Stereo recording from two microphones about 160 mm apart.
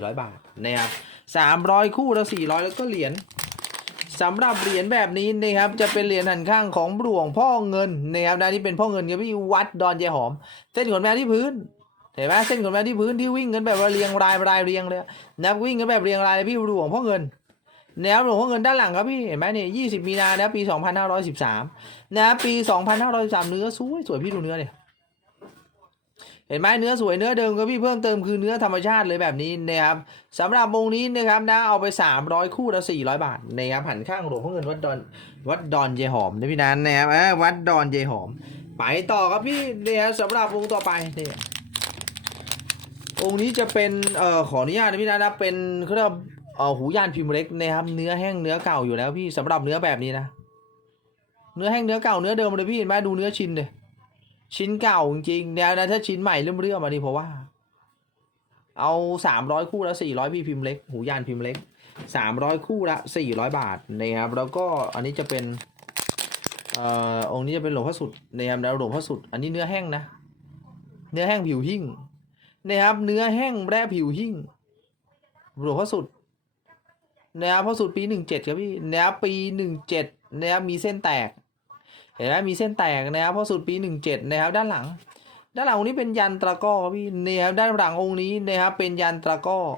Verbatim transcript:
ร้อยบาทนะครับสามร้อยคู่ละสี่ร้อยแล้วก็เหรียญสำหรับเหรียญแบบนี้นะครับจะเป็นเหรียญหันข้างของหลวงพ่อเงินนะครับด้านนี้เป็นพ่อเงินกับพี่วัดดอนยายหอมเส้นขนแมวที่พื้นเห็นไหมเส้นขนแมวที่พื้นที่วิ่งกันแบบว่าเรียงรายรายเรียงเลยนับวิ่งกันแบบเรียงรายเลยพี่หลวงพ่อเงินแนวหลวงพ่อเงินด้านหลังครับพี่เห็นไหมเนี่ยยี่สิบมีนานะปีสองพันห้าร้อยสิบสามนะปีสองพันห้าร้อยสิบสามเนื้อสวยสวยพี่ดูเนื้อเนี่ยเห็นไหมเนื้อสวยเนื้อเดิมครับพี่เพิ่มเติมคือเนื้อธรรมชาติเลยแบบนี้นะครับสำหรับวงนี้นะครับนะเอาไปสามร้อยคู่ละสี่ร้อยบาทนะครับหันข้างหลวงพ่อเงินวัดดอนวัดดอนยายหอมนะพี่นันนะครับเออวัดดอนยายหอมไปต่อครับพี่นะครับสำหรับวงต่อไปนี่องค์นี้จะเป็นเอ่อขออนุญาตนะพี่นันนะเป็นเขาเรียกเอ่อหูยานพิมพ์เล็กนะครับเนื้อแห้งเนื้อเก่าอยู่แล้วพี่สำหรับเนื้อแบบนี้นะเนื้อแห้งเนื้อเก่าเนื้อเดิมเลยพี่เห็นไหมดูเนื้อชิ้นเลยชิ้นเก่าจริงๆเนี่ยนะถ้าชิ้นใหม่เรื่อมเรื่อมาดิเพราะว่าเอาสามร้อยคู่ละสี่ร้อยพี่พิมพ์เล็กหูยานพิมพ์เล็กสามร้อยคู่ละสี่ร้อยบาทนะครับแล้วก็อันนี้จะเป็นเอ่อองค์นี้จะเป็นหลวงพ่อสุดนะครับแล้วหลวงพ่อสุดอันนี้เนื้อแห้งนะเนื้อแห้งผิวหิ้งนะครับเนื้อแห้งแร่ผิวหิ้งหลวงพ่อสุดนะครับพ่อสุดปีหนึ่งเจ็ดครับพี่นะครับปีหนึ่งเจ็ดนะครับมีเส้นแตกเห็นไหมมีเส้นแตกนะครับพอสุดปีหนึ่งเจ็ดนะครับด้านหลังด้านหลังองค์นี้เป็นยันตะก้อครับพี่นะครับด้านหลังองค์นี้นะครับเป็นยันตะก้อ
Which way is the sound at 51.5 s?
35° left (ahead or behind).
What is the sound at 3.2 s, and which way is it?
Crumpling, 20° right (ahead or behind).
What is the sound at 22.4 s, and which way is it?
A man's voice, 35° left (ahead or behind).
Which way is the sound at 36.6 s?
75° left (ahead or behind).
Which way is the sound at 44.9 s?
45° left (ahead or behind).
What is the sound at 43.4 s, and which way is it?
A man's voice, 40° left (ahead or behind).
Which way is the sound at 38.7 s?
40° left (ahead or behind).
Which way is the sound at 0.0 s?
40° left (ahead or behind).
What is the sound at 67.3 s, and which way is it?
Speech, 35° left (ahead or behind).